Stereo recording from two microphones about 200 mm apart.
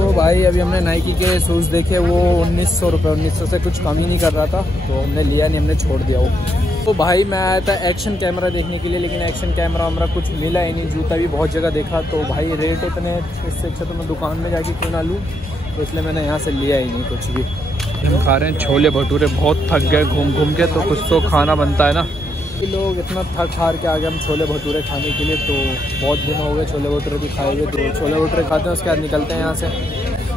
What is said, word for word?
तो भाई अभी हमने नाइकी के शूज़ देखे, वो उन्नीस सौ रुपये उन्नीस सौ से कुछ कम ही नहीं कर रहा था, तो हमने लिया नहीं, हमने छोड़ दिया वो। तो भाई मैं आया था एक्शन कैमरा देखने के लिए, लेकिन एक्शन कैमरा हमारा कुछ मिला ही नहीं। जूता भी बहुत जगह देखा, तो भाई रेट इतने, इससे अच्छा तो मैं दुकान में जाके क्यों ना लूँ, तो इसलिए मैंने यहाँ से लिया ही नहीं कुछ भी। हम खा रहे हैं छोले भटूरे, बहुत थक गए घूम घूम के, तो कुछ तो खाना बनता है ना। लोग इतना थक हार के आ गए हम छोले भटूरे खाने के लिए, तो बहुत दिन हो गए छोले भटूरे भी खाए हुए, तो छोले भटूरे खाते हैं, उसके बाद निकलते हैं यहाँ से।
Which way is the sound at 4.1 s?
15° left (ahead or behind).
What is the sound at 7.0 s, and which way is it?
Speech, 15° left (ahead or behind).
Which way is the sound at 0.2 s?
15° left (ahead or behind).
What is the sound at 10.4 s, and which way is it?
Speech, 15° left (ahead or behind).